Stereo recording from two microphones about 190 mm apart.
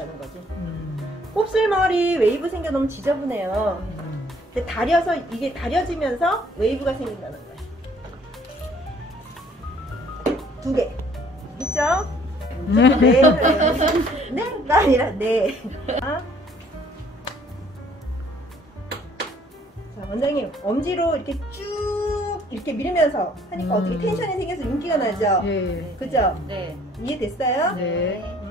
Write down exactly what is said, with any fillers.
하는 거지. 음. 곱슬머리 웨이브 생겨 너무 지저분해요. 음. 근데 다려서 이게 다려지면서 웨이브가 생긴다는 거야. 두 개. 있죠? 네. 네가 아니라 네. 자, 원장님 엄지로 이렇게 쭉 이렇게 밀면서 하니까 음. 어떻게 텐션이 생겨서 윤기가 나죠? 네. 그죠? 네. 이해됐어요? 네.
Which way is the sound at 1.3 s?
5° right (ahead or behind).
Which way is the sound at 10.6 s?
20° right (ahead or behind).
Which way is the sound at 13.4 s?
40° right (ahead or behind).